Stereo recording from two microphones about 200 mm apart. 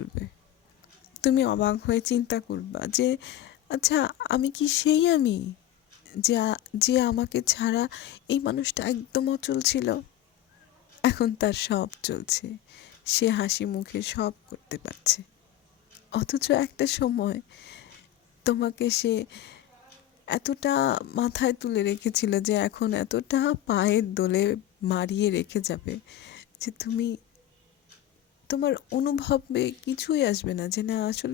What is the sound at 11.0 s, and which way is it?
Speech, 55° left (ahead or behind).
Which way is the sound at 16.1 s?
55° left (ahead or behind).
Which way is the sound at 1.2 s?
60° left (ahead or behind).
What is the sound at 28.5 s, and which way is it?
Speech, 55° left (ahead or behind).